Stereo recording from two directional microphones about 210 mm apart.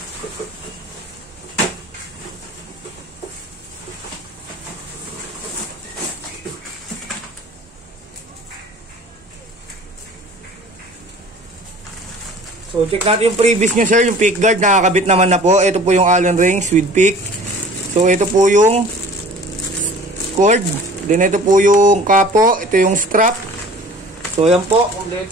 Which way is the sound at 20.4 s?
40° right (ahead or behind).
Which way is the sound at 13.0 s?
35° right (ahead or behind).